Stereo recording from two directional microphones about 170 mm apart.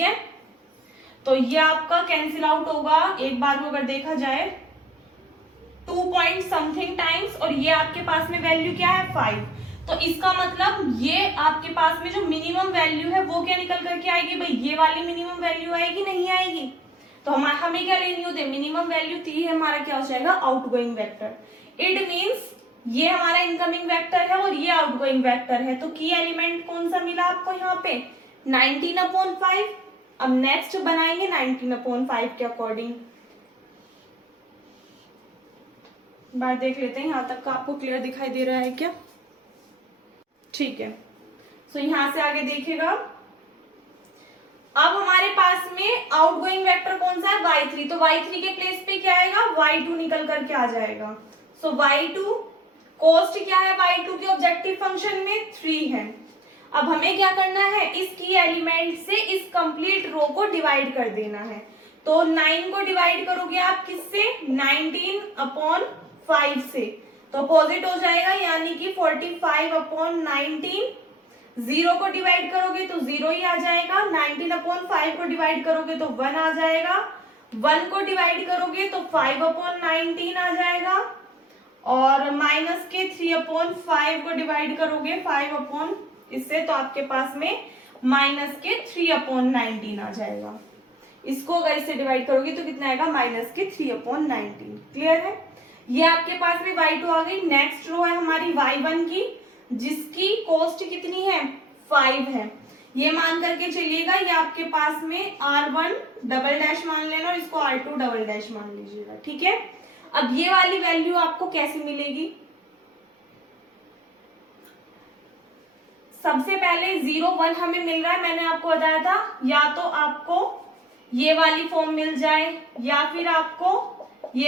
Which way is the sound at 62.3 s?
15° right (ahead or behind).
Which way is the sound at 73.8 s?
15° right (ahead or behind).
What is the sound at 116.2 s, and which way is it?
A woman's voice, 10° right (ahead or behind).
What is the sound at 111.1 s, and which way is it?
A woman's voice, 25° right (ahead or behind).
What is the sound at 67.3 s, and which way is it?
A woman's voice, 15° right (ahead or behind).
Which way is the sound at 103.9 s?
15° right (ahead or behind).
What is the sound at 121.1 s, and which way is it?
A woman's voice, 5° right (ahead or behind).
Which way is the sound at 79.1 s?
10° right (ahead or behind).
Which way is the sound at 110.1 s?
15° right (ahead or behind).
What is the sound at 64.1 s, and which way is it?
A woman's voice, 10° right (ahead or behind).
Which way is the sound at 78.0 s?
10° right (ahead or behind).